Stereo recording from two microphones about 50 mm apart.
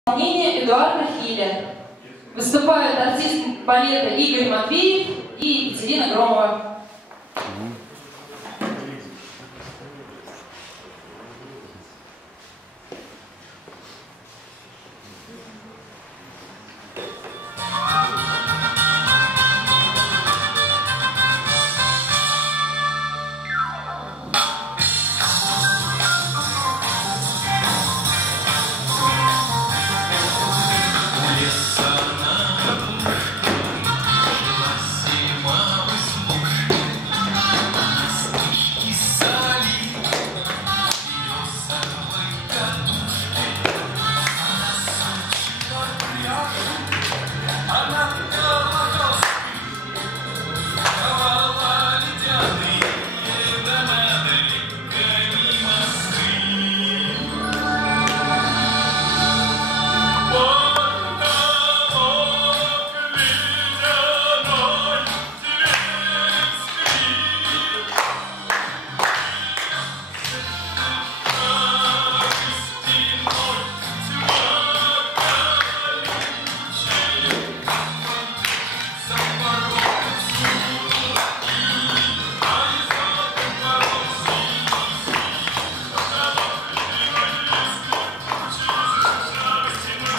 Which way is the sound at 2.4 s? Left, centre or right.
Right.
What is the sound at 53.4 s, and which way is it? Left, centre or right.
Music, right.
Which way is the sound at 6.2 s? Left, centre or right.
Centre.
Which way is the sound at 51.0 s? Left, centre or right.
Right.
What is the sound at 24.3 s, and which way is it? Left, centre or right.
Music, right.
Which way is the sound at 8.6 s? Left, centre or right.
Right.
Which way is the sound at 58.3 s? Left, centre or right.
Right.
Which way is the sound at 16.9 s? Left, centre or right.
Right.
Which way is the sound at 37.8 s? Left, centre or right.
Right.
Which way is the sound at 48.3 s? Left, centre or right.
Right.